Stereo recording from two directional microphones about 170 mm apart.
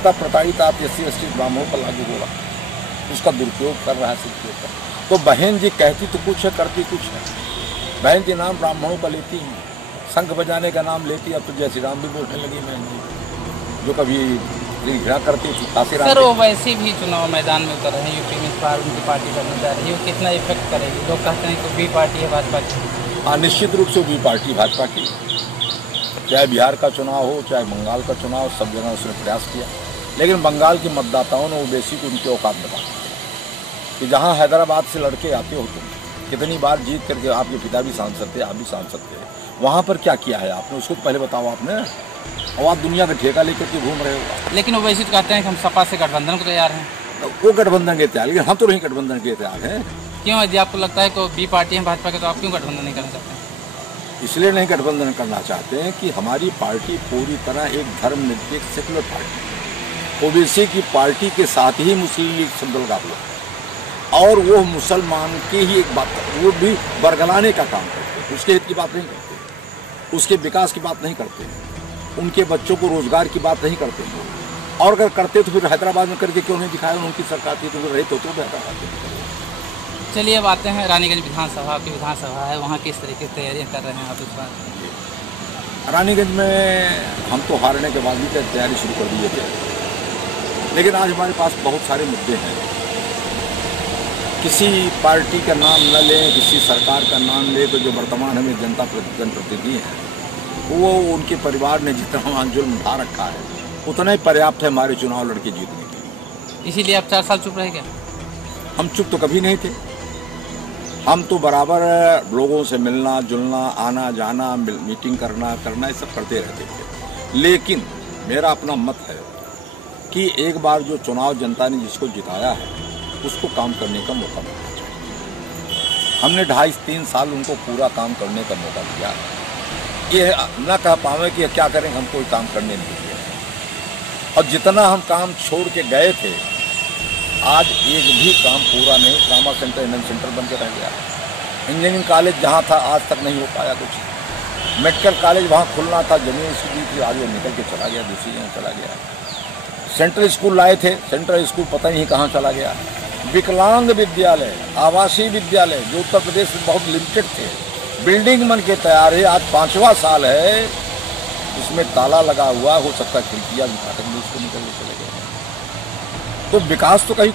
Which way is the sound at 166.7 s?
20° right (ahead or behind).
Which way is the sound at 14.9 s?
20° right (ahead or behind).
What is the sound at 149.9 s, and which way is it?
Speech, 20° right (ahead or behind).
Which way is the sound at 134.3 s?
20° right (ahead or behind).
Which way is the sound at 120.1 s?
20° right (ahead or behind).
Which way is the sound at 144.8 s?
20° right (ahead or behind).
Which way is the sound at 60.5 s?
20° right (ahead or behind).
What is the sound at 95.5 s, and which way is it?
Speech, 25° right (ahead or behind).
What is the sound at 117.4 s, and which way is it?
A man's voice, 20° right (ahead or behind).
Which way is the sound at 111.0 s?
20° right (ahead or behind).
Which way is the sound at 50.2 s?
10° right (ahead or behind).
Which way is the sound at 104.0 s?
20° right (ahead or behind).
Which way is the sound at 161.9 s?
20° right (ahead or behind).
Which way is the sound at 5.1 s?
20° right (ahead or behind).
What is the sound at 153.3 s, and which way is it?
Speech, 20° right (ahead or behind).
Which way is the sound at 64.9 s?
20° right (ahead or behind).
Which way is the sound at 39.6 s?
20° right (ahead or behind).